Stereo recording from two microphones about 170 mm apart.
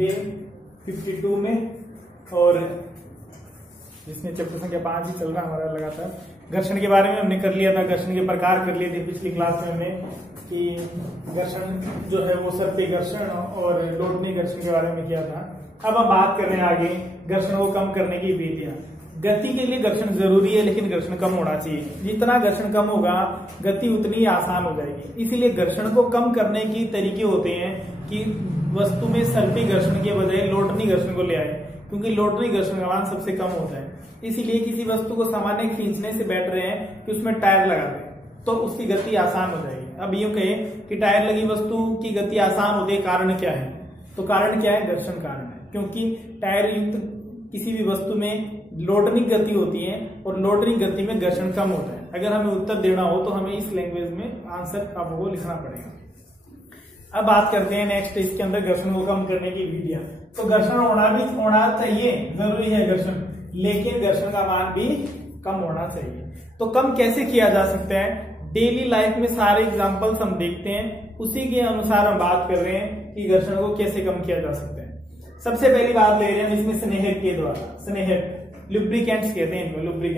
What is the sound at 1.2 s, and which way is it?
A woman's voice, 20° left (ahead or behind).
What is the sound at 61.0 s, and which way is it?
A man's voice, 10° left (ahead or behind).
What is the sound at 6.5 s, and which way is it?
A man's voice, centre (ahead or behind).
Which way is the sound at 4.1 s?
10° right (ahead or behind).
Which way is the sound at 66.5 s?
Centre (ahead or behind).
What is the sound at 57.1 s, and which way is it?
A man's voice, 10° left (ahead or behind).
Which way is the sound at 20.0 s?
10° right (ahead or behind).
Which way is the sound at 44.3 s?
10° left (ahead or behind).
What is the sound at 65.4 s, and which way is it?
A man's voice, 10° left (ahead or behind).